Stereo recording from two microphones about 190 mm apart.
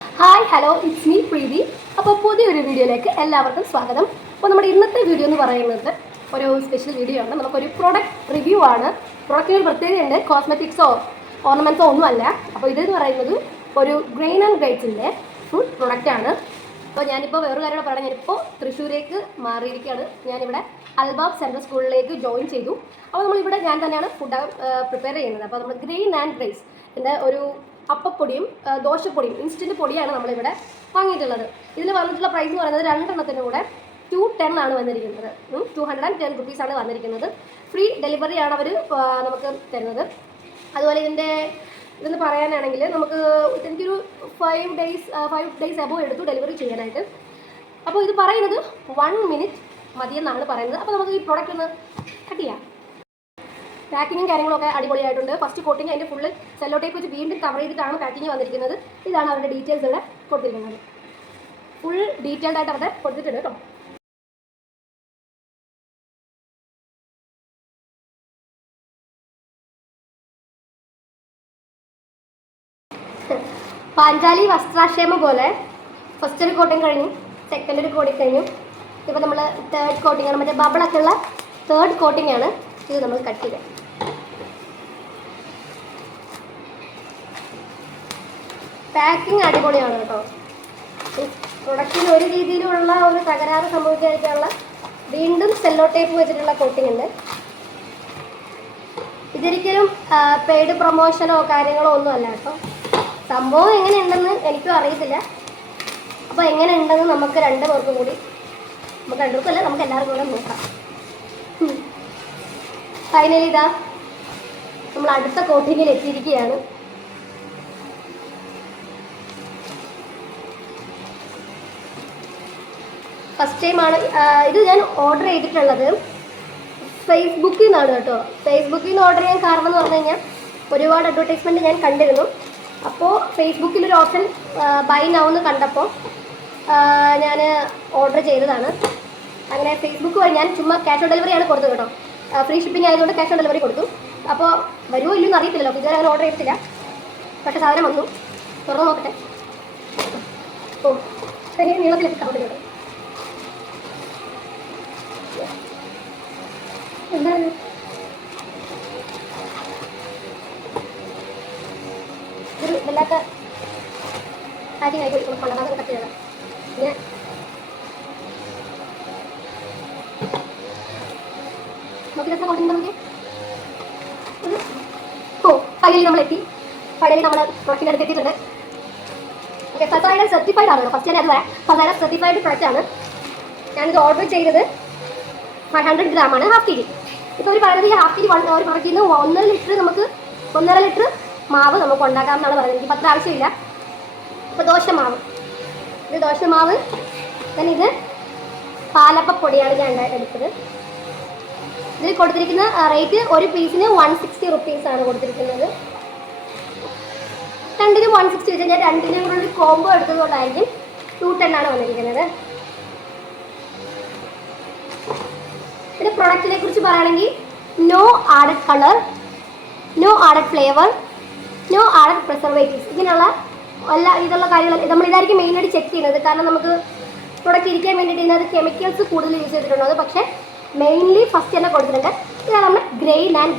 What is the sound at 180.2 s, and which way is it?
A woman's voice, 10° left (ahead or behind).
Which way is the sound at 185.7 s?
5° left (ahead or behind).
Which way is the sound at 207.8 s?
5° left (ahead or behind).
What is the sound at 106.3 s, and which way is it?
A woman's voice, 10° left (ahead or behind).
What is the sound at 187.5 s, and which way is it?
A woman's voice, 10° left (ahead or behind).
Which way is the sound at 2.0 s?
5° left (ahead or behind).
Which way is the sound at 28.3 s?
10° left (ahead or behind).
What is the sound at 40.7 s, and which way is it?
A woman's voice, 5° left (ahead or behind).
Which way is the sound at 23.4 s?
10° left (ahead or behind).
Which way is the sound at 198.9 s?
10° left (ahead or behind).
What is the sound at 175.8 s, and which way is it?
A woman's voice, 5° left (ahead or behind).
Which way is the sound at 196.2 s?
5° left (ahead or behind).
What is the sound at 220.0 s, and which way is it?
A woman's voice, 10° left (ahead or behind).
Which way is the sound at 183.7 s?
5° left (ahead or behind).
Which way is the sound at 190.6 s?
10° left (ahead or behind).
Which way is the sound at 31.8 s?
5° left (ahead or behind).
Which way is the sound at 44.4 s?
10° left (ahead or behind).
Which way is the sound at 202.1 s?
5° left (ahead or behind).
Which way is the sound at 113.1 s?
5° left (ahead or behind).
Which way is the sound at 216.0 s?
10° left (ahead or behind).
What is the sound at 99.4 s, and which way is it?
A woman's voice, 10° left (ahead or behind).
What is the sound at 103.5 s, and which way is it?
A woman's voice, 10° left (ahead or behind).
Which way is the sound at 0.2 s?
10° left (ahead or behind).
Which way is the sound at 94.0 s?
10° left (ahead or behind).